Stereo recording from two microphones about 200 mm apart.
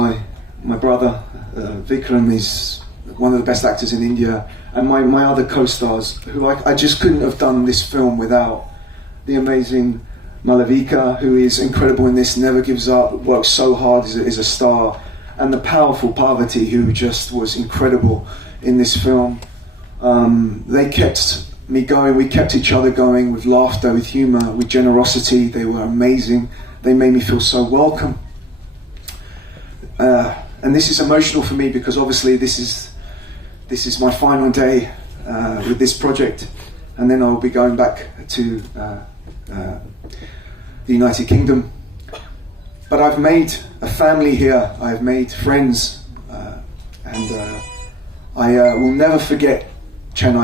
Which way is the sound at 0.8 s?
55° right (ahead or behind).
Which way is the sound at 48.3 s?
55° right (ahead or behind).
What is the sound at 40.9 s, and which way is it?
Speech, 55° right (ahead or behind).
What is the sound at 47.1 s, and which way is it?
Speech, 55° right (ahead or behind).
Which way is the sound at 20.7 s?
55° right (ahead or behind).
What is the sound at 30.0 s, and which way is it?
Speech, 55° right (ahead or behind).